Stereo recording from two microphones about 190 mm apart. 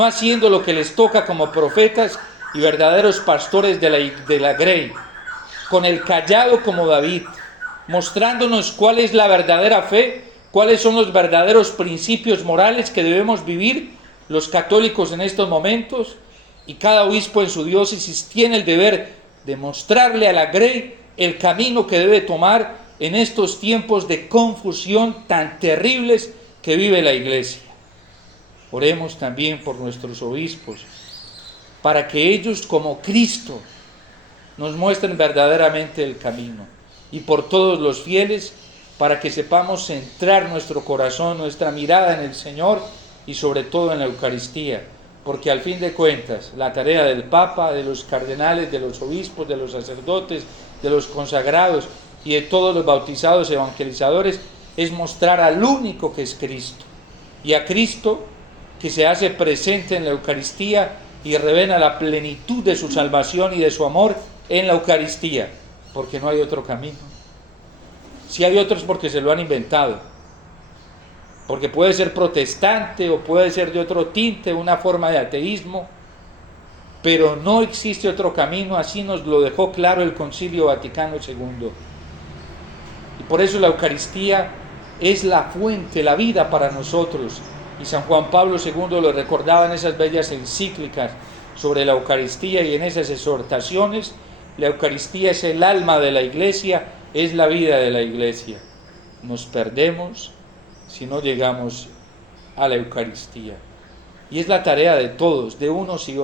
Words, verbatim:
haciendo lo que les toca como profetas y verdaderos pastores de la, de la grey, con el cayado como David, mostrándonos cuál es la verdadera fe, cuáles son los verdaderos principios morales que debemos vivir los católicos en estos momentos, y cada obispo en su diócesis tiene el deber de mostrarle a la grey el camino que debe tomar en estos tiempos de confusión tan terribles que vive la Iglesia. Oremos también por nuestros obispos, para que ellos como Cristo nos muestren verdaderamente el camino, y por todos los fieles, para que sepamos centrar nuestro corazón, nuestra mirada en el Señor y sobre todo en la Eucaristía, porque al fin de cuentas la tarea del Papa, de los cardenales, de los obispos, de los sacerdotes, de los consagrados y de todos los bautizados evangelizadores es mostrar al único que es Cristo, y a Cristo que se hace presente en la Eucaristía y revela la plenitud de su salvación y de su amor en la Eucaristía, porque no hay otro camino. Si hay otros porque se lo han inventado, porque puede ser protestante o puede ser de otro tinte, una forma de ateísmo, pero no existe otro camino, así nos lo dejó claro el Concilio Vaticano segundo. Y por eso la Eucaristía es la fuente, la vida para nosotros, y San Juan Pablo segundo lo recordaba en esas bellas encíclicas sobre la Eucaristía y en esas exhortaciones. La Eucaristía es el alma de la Iglesia, es la vida de la Iglesia. Nos perdemos si no llegamos a la Eucaristía. Y es la tarea de todos, de unos y otros.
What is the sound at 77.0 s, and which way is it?
Speech, 30° right (ahead or behind).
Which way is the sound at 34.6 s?
30° right (ahead or behind).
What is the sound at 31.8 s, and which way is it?
A man's voice, 30° right (ahead or behind).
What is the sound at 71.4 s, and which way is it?
Speech, 30° right (ahead or behind).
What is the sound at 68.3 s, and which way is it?
Speech, 30° right (ahead or behind).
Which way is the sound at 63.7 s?
30° right (ahead or behind).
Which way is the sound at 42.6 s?
30° right (ahead or behind).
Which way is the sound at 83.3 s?
30° right (ahead or behind).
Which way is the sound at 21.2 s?
30° right (ahead or behind).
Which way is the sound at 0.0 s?
30° right (ahead or behind).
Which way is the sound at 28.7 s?
30° right (ahead or behind).